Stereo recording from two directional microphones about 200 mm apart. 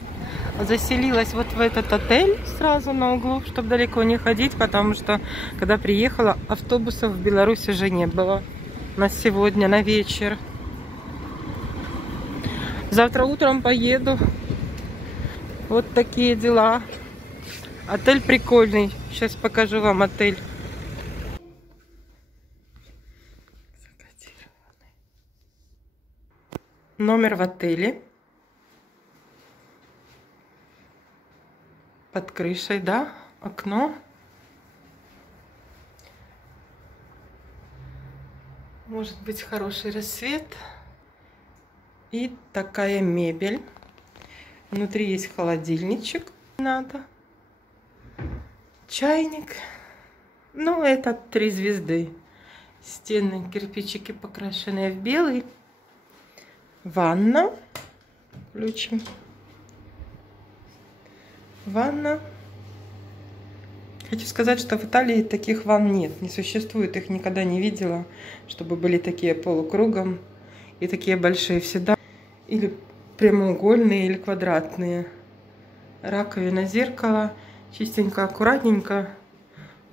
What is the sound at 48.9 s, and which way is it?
Speech, 5° left (ahead or behind).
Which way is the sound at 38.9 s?
Centre (ahead or behind).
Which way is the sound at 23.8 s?
5° left (ahead or behind).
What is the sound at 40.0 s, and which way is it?
Speech, centre (ahead or behind).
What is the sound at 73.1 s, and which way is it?
Speech, 5° right (ahead or behind).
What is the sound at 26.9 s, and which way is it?
Speech, 10° left (ahead or behind).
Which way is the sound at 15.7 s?
10° left (ahead or behind).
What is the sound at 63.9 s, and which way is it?
Speech, centre (ahead or behind).